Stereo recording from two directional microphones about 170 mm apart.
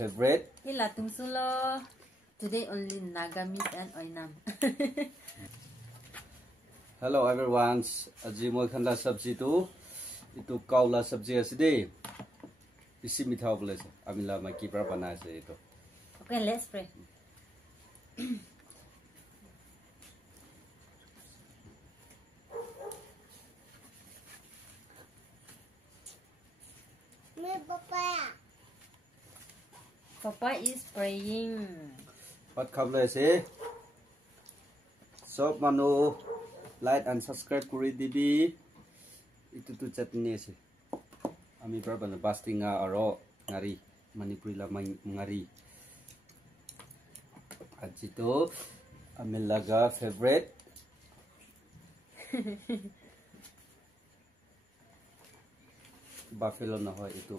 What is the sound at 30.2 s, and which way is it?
Speech, centre (ahead or behind).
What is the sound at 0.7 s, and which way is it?
Speech, 15° left (ahead or behind).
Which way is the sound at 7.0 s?
10° right (ahead or behind).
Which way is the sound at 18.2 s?
15° left (ahead or behind).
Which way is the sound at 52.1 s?
15° left (ahead or behind).